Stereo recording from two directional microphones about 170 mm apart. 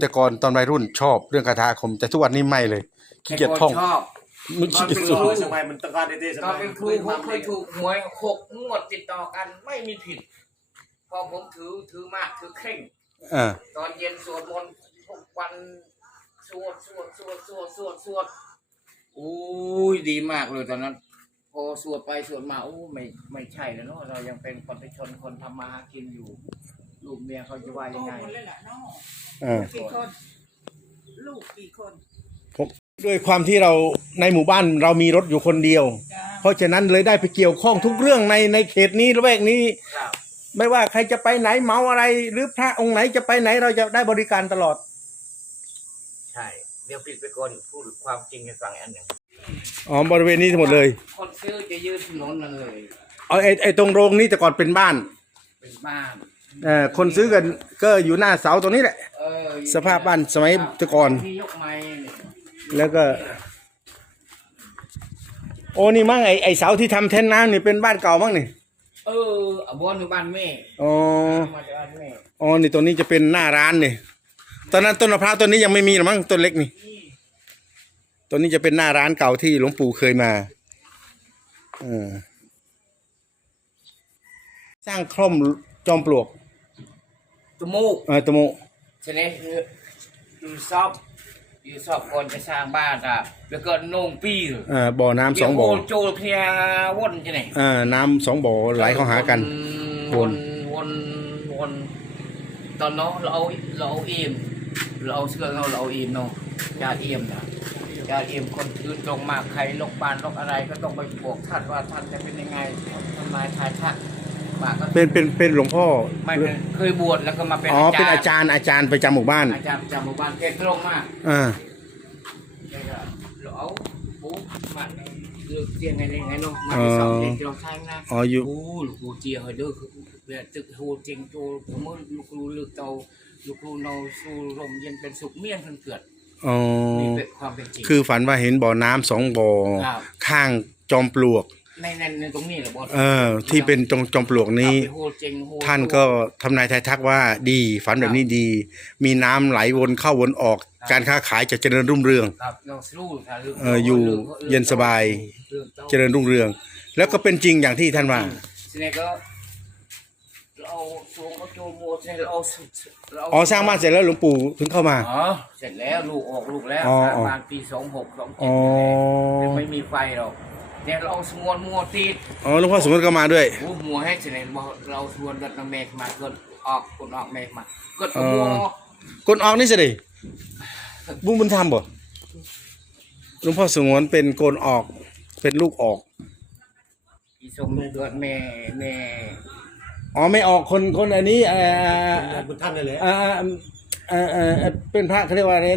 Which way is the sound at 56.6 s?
10° left (ahead or behind).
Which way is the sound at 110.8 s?
5° right (ahead or behind).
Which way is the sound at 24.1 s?
55° right (ahead or behind).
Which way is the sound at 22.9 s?
70° right (ahead or behind).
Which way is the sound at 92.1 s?
5° right (ahead or behind).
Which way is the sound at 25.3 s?
30° right (ahead or behind).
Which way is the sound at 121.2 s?
5° left (ahead or behind).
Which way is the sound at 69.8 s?
50° right (ahead or behind).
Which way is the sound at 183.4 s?
Centre (ahead or behind).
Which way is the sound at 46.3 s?
15° left (ahead or behind).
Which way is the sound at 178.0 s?
5° right (ahead or behind).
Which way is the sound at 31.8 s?
50° right (ahead or behind).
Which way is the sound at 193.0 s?
25° left (ahead or behind).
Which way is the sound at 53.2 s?
Centre (ahead or behind).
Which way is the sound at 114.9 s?
5° right (ahead or behind).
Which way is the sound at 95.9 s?
Centre (ahead or behind).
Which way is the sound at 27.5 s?
5° right (ahead or behind).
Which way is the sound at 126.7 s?
10° left (ahead or behind).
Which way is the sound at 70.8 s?
5° left (ahead or behind).